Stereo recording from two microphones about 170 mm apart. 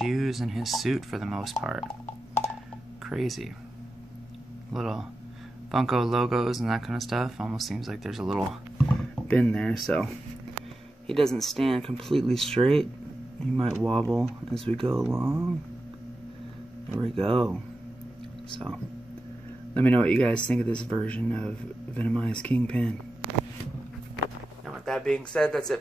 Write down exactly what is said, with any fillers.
shoes and his suit for the most part. Crazy. Little Funko logos and that kind of stuff. Almost seems like there's a little bin there, so he doesn't stand completely straight. He might wobble as we go along. There we go. So, let me know what you guys think of this version of Venomized Kingpin. And with that being said, that's it.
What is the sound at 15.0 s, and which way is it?
Speech, 15° right (ahead or behind).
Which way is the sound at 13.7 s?
5° left (ahead or behind).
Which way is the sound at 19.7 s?
10° left (ahead or behind).